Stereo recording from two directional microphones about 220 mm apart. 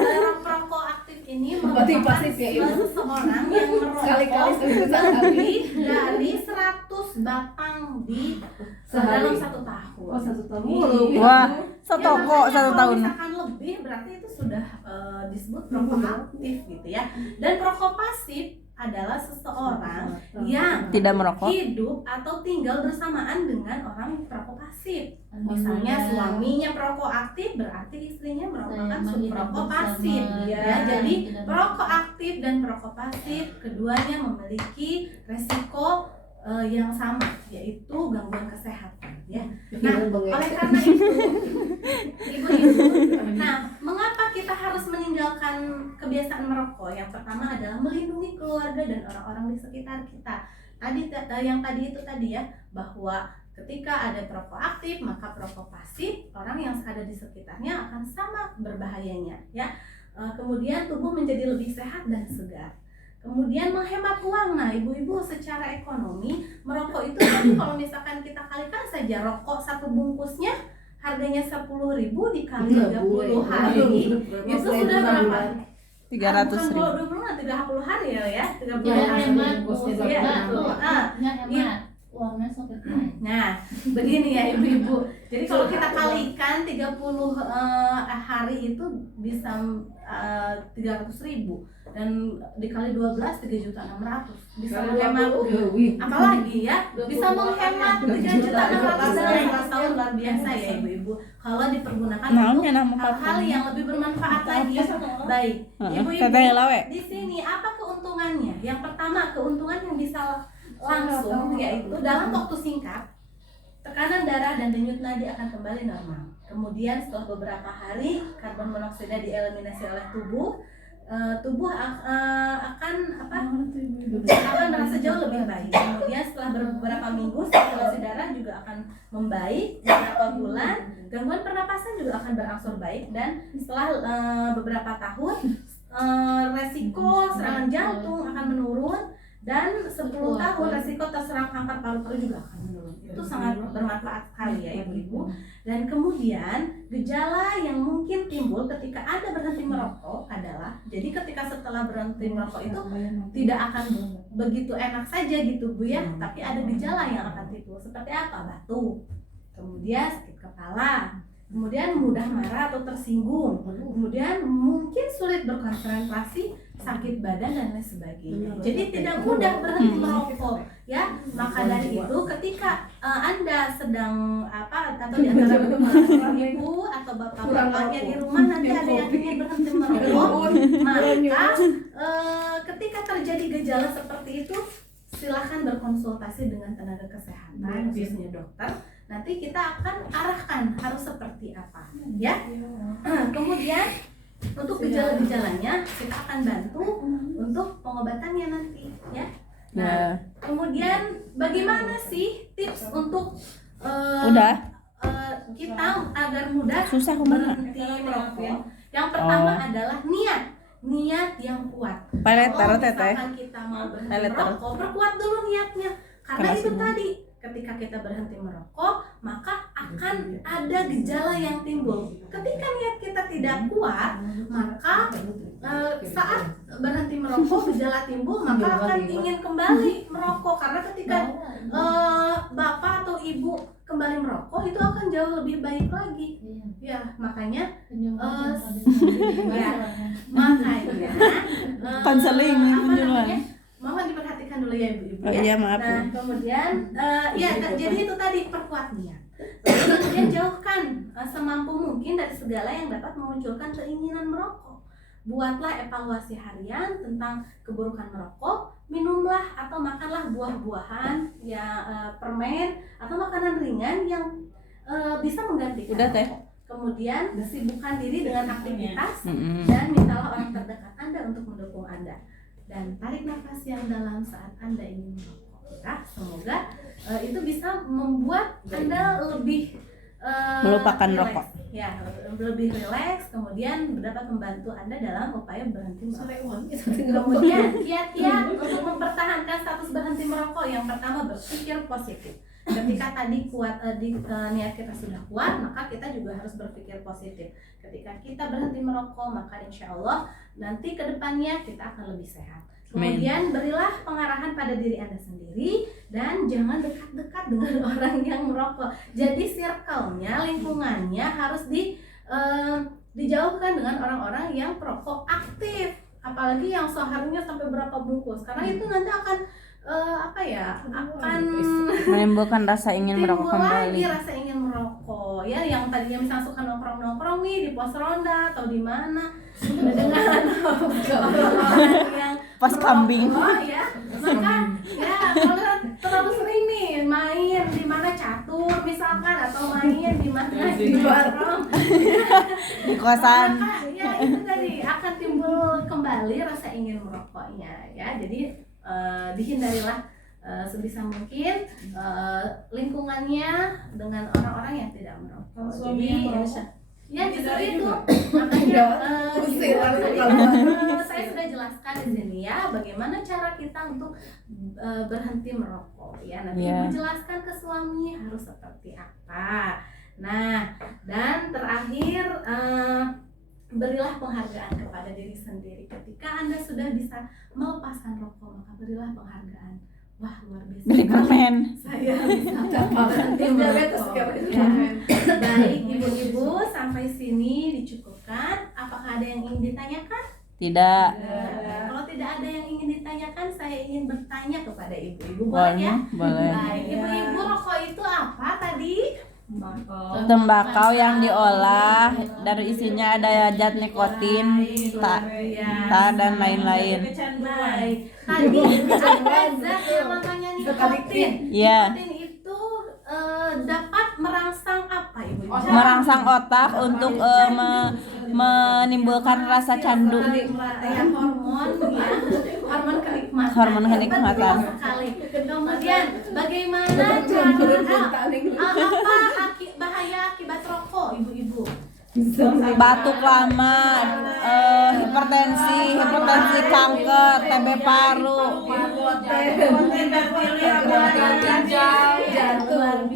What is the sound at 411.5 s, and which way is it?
A woman's voice, 20° left (ahead or behind).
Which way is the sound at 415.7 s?
20° left (ahead or behind).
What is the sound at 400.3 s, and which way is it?
A woman's voice, 15° left (ahead or behind).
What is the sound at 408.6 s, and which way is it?
A woman's voice, 25° left (ahead or behind).